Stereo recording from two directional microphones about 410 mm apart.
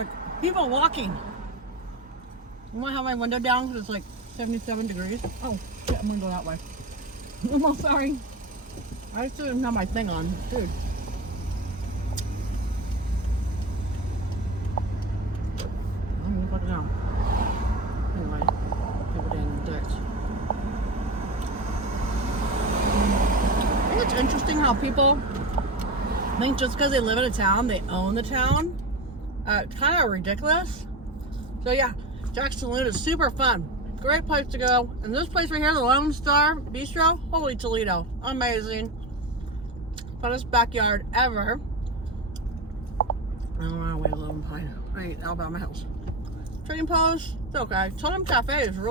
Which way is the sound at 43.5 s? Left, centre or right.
Centre.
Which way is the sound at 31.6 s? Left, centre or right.
Centre.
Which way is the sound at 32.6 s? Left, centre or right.
Centre.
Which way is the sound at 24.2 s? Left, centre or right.
Centre.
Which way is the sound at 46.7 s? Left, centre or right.
Centre.